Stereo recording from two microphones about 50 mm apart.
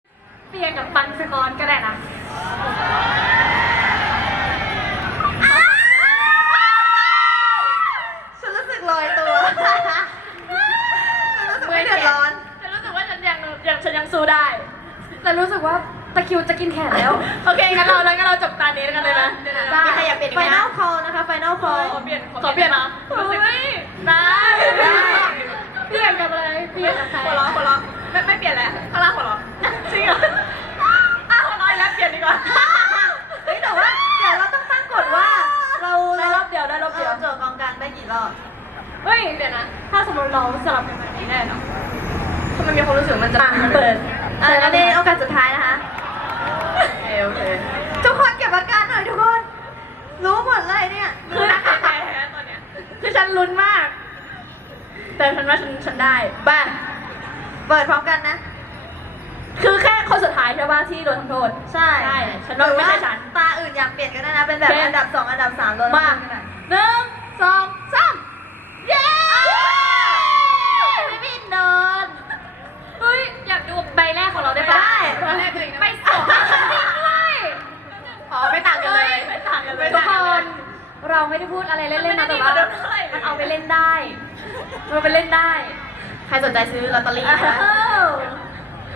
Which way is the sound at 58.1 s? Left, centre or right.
Right.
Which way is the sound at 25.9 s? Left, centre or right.
Right.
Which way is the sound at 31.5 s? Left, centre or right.
Right.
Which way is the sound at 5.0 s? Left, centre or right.
Right.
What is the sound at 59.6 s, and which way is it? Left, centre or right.
A woman's voice, right.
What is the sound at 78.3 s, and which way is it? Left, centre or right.
Chatter, right.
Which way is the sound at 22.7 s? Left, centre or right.
Right.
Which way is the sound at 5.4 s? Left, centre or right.
Right.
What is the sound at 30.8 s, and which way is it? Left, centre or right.
Crow, right.